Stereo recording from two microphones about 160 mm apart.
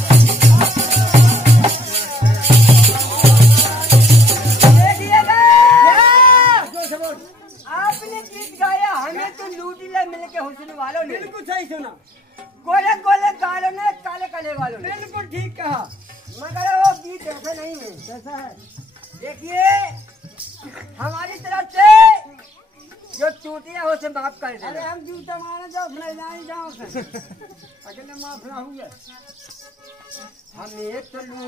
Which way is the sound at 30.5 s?
5° left (ahead or behind).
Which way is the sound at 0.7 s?
45° right (ahead or behind).